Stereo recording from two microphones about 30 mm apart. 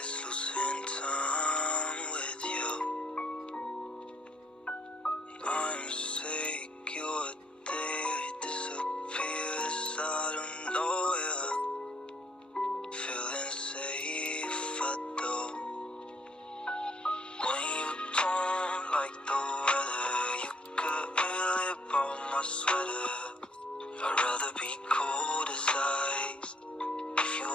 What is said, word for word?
Losing time with you. I'm sick, you're there, disappears out of nowhere. Feeling safer though. When you don't like the weather, you could really borrow my sweater. I'd rather be cold as ice.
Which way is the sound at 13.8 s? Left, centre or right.
Left.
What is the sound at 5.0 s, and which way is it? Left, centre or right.
Music, left.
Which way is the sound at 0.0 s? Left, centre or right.
Left.